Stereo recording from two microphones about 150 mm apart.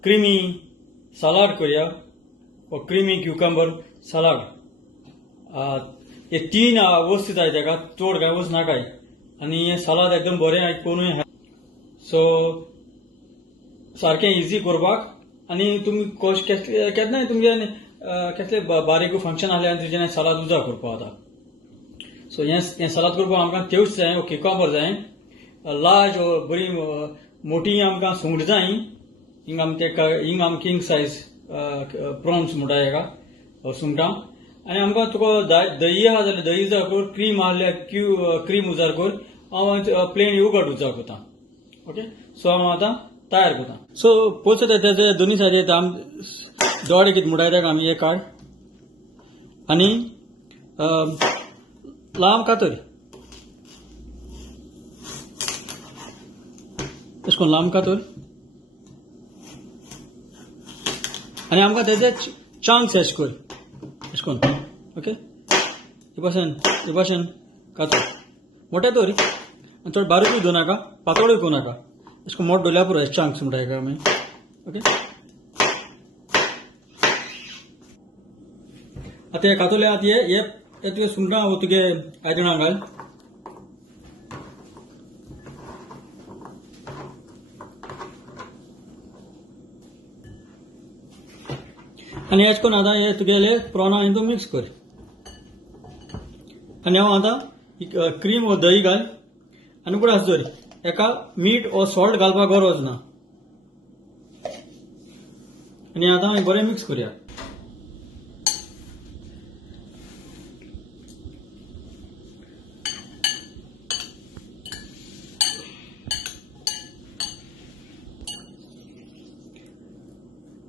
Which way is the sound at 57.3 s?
35° right (ahead or behind).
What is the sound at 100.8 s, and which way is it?
A man's voice, 40° right (ahead or behind).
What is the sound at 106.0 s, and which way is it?
A man's voice, 40° right (ahead or behind).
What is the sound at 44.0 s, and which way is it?
A man's voice, 40° right (ahead or behind).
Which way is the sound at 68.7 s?
40° right (ahead or behind).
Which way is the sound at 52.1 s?
35° right (ahead or behind).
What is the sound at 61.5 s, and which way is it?
A man's voice, 40° right (ahead or behind).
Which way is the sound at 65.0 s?
35° right (ahead or behind).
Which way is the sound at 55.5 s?
Centre (ahead or behind).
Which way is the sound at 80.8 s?
50° right (ahead or behind).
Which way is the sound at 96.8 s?
45° right (ahead or behind).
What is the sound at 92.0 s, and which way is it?
A man's voice, 45° right (ahead or behind).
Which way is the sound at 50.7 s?
35° right (ahead or behind).